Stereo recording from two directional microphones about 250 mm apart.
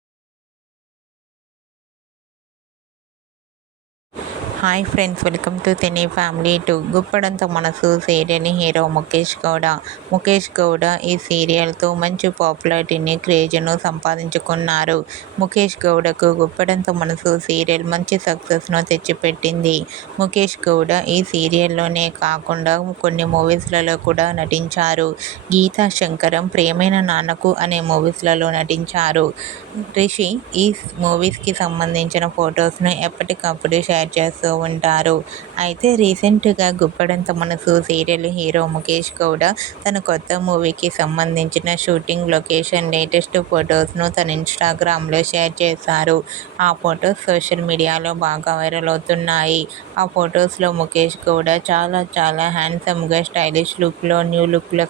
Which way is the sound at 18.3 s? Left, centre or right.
Right.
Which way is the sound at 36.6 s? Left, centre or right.
Right.